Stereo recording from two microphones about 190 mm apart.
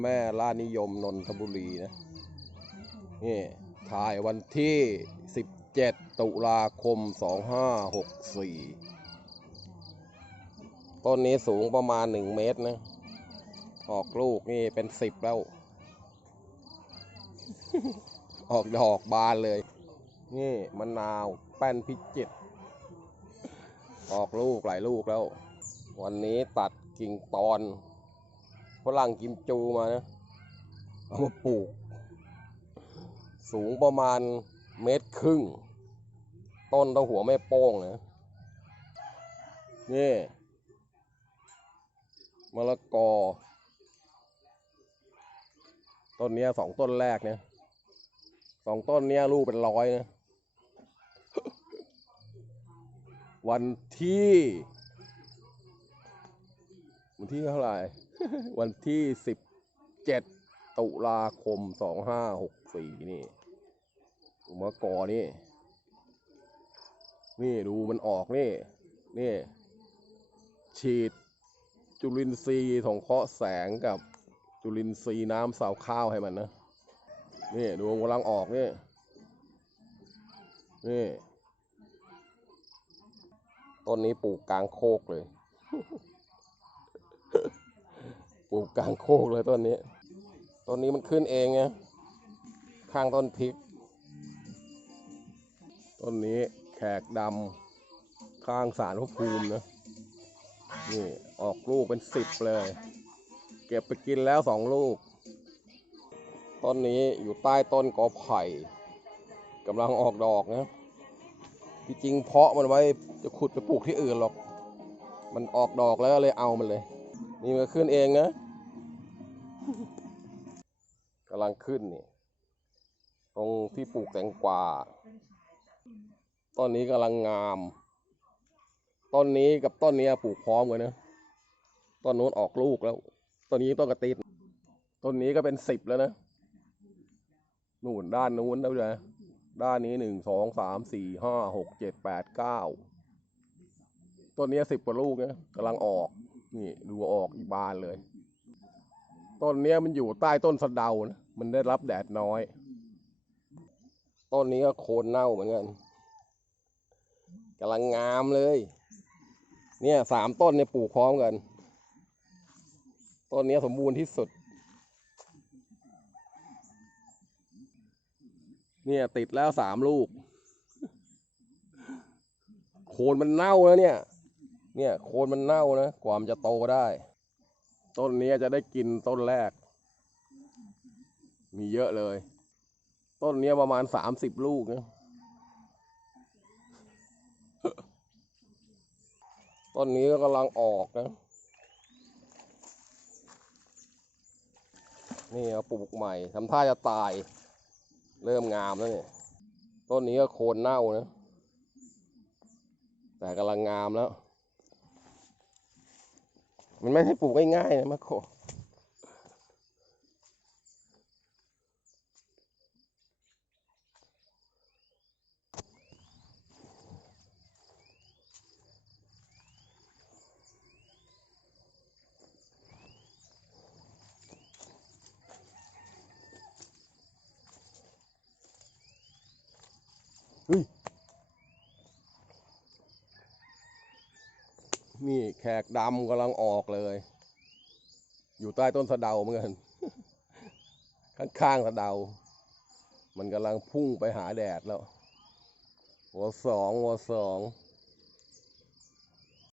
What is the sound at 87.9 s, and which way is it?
Speech, centre (ahead or behind).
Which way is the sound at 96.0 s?
Centre (ahead or behind).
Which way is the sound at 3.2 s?
Centre (ahead or behind).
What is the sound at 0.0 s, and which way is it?
Speech, centre (ahead or behind).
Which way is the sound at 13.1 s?
55° right (ahead or behind).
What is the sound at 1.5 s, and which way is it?
Speech, 5° right (ahead or behind).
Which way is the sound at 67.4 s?
Centre (ahead or behind).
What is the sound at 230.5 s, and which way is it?
Cricket, 10° left (ahead or behind).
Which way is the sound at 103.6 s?
Centre (ahead or behind).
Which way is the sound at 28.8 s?
Centre (ahead or behind).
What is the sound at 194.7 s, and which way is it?
A man's voice, centre (ahead or behind).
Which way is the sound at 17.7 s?
10° left (ahead or behind).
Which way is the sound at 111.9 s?
5° left (ahead or behind).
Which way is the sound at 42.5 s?
Centre (ahead or behind).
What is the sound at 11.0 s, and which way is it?
Speech, centre (ahead or behind).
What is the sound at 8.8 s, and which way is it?
Fowl, 60° right (ahead or behind).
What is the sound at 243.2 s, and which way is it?
Speech, centre (ahead or behind).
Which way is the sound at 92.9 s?
5° right (ahead or behind).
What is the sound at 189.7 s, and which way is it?
A man's voice, centre (ahead or behind).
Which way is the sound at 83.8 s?
Centre (ahead or behind).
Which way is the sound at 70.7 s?
Centre (ahead or behind).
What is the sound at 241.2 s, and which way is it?
Speech, centre (ahead or behind).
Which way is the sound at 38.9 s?
55° left (ahead or behind).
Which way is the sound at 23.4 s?
Centre (ahead or behind).